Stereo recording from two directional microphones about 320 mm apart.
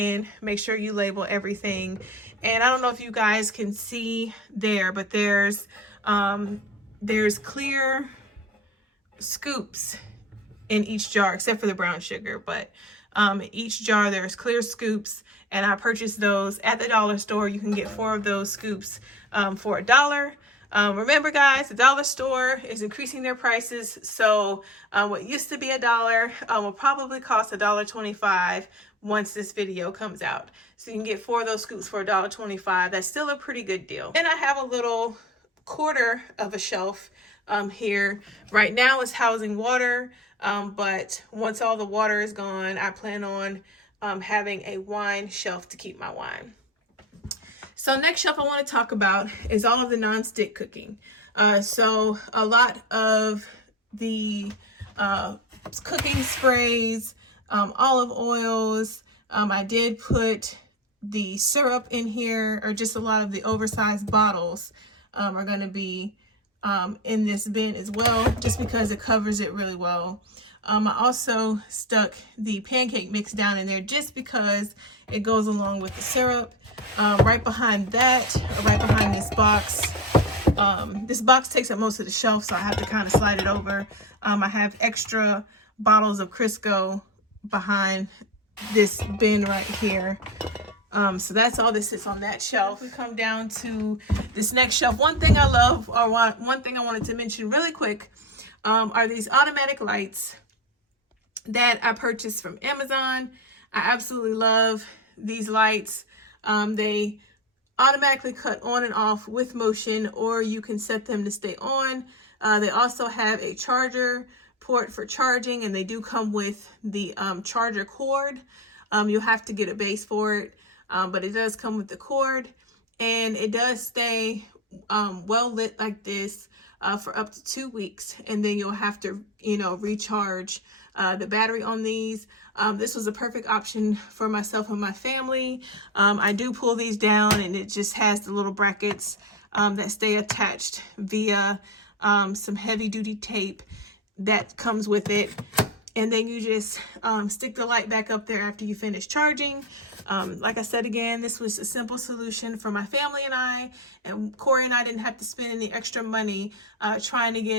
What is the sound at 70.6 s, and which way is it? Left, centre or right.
A woman's voice, centre.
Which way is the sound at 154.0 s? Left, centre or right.
Centre.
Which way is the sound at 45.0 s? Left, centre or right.
Centre.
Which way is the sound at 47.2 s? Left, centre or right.
Centre.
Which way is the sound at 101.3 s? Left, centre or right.
Centre.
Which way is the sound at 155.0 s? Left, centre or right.
Centre.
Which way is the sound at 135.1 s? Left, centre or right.
Centre.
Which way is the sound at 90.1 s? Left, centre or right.
Centre.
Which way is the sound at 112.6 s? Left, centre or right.
Centre.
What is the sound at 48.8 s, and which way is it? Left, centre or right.
Speech, centre.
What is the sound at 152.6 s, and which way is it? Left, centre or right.
Speech, right.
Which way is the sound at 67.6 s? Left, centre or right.
Centre.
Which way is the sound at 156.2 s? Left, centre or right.
Right.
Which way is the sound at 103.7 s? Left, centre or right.
Centre.